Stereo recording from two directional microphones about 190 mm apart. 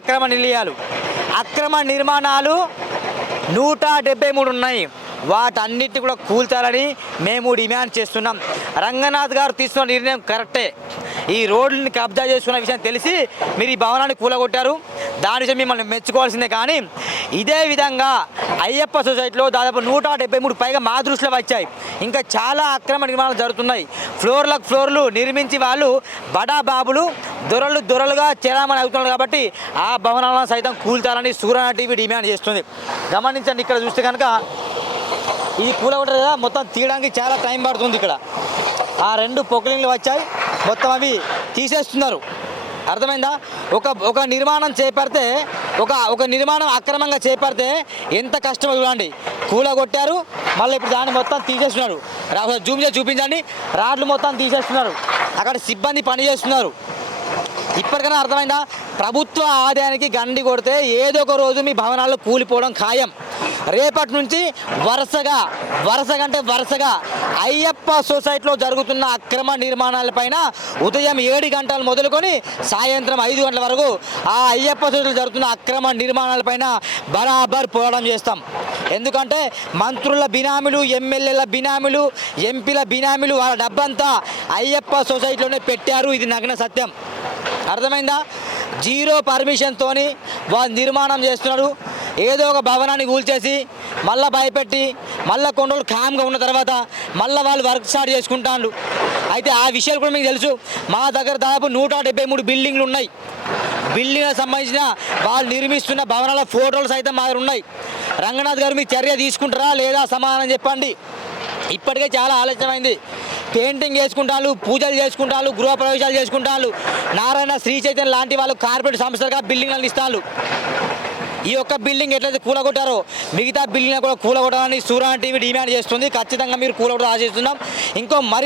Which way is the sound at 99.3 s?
25° right (ahead or behind).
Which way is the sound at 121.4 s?
30° right (ahead or behind).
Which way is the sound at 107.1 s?
35° right (ahead or behind).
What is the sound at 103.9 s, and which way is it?
Speech, 35° right (ahead or behind).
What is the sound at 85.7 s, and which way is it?
A man's voice, 25° right (ahead or behind).